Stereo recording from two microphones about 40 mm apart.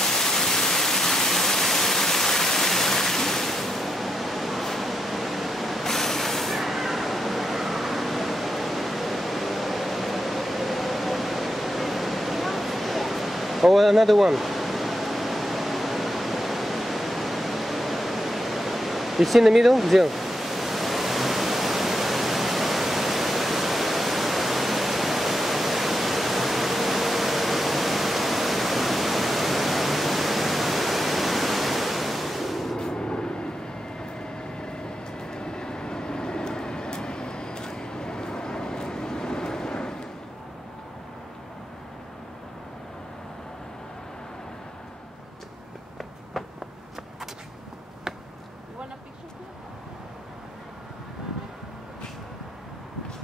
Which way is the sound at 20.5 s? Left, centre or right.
Centre.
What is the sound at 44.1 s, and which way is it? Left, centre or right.
Vehicle, centre.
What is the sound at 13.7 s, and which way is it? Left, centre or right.
Speech, centre.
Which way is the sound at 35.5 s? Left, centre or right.
Centre.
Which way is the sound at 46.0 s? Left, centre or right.
Centre.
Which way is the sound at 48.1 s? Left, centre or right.
Centre.